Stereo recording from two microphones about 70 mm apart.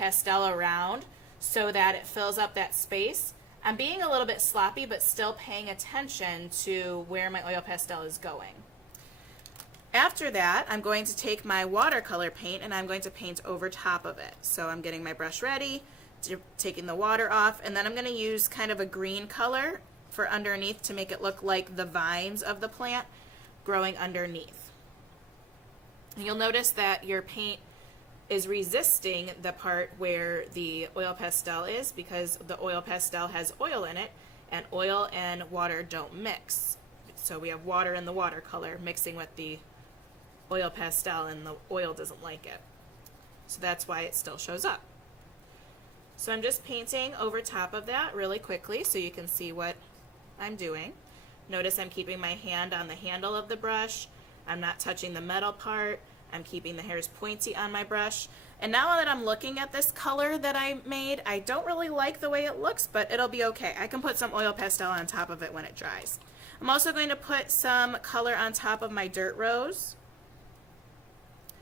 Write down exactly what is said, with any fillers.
pastel around so that it fills up that space. I'm being a little bit sloppy, but still paying attention to where my oil pastel is going. After that, I'm going to take my watercolor paint and I'm going to paint over top of it. So I'm getting my brush ready, taking the water off, and then I'm going to use kind of a green color for underneath to make it look like the vines of the plant growing underneath. And you'll notice that your paint is resisting the part where the oil pastel is because the oil pastel has oil in it, and oil and water don't mix. So we have water in the watercolor mixing with the oil pastel, and the oil doesn't like it. So that's why it still shows up. So I'm just painting over top of that really quickly so you can see what I'm doing. Notice I'm keeping my hand on the handle of the brush. I'm not touching the metal part. I'm keeping the hairs pointy on my brush. And now that I'm looking at this color that I made, I don't really like the way it looks, but it'll be okay. I can put some oil pastel on top of it when it dries. I'm also going to put some color on top of my dirt rose.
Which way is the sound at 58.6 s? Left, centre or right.
Centre.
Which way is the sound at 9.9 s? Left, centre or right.
Right.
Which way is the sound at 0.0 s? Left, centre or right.
Right.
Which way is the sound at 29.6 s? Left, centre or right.
Right.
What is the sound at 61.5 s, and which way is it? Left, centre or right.
A woman's voice, right.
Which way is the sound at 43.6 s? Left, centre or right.
Right.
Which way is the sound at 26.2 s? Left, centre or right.
Right.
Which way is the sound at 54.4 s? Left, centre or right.
Right.